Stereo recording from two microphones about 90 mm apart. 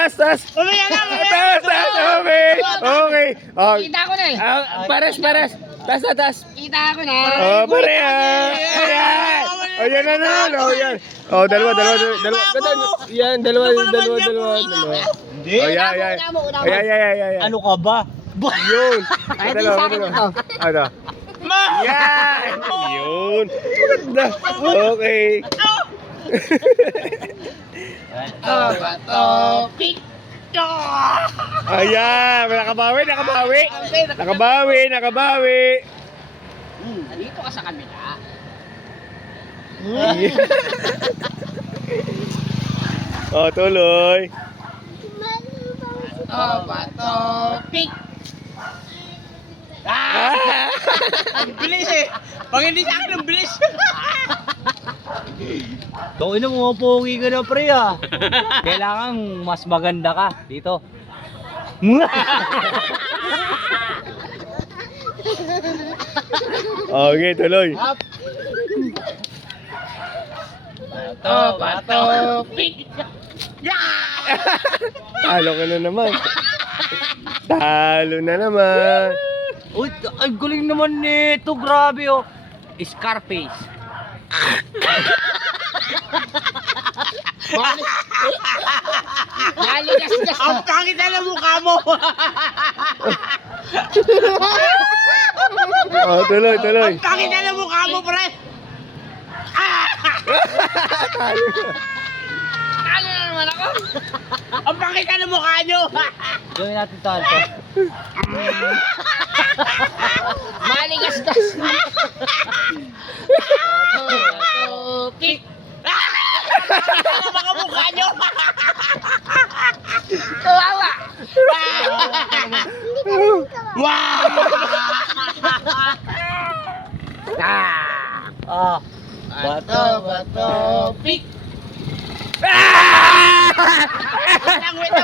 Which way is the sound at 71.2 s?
30° right (ahead or behind).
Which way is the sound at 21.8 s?
35° right (ahead or behind).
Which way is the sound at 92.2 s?
35° right (ahead or behind).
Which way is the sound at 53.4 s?
35° right (ahead or behind).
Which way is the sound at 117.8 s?
90° right.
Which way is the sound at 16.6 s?
25° right (ahead or behind).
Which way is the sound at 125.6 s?
40° left (ahead or behind).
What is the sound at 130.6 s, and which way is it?
Female singing, 30° right (ahead or behind).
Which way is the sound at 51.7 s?
40° right (ahead or behind).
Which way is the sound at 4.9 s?
55° right (ahead or behind).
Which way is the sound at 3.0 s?
30° right (ahead or behind).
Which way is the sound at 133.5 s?
35° right (ahead or behind).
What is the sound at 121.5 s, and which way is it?
Snicker, 5° right (ahead or behind).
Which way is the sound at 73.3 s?
45° right (ahead or behind).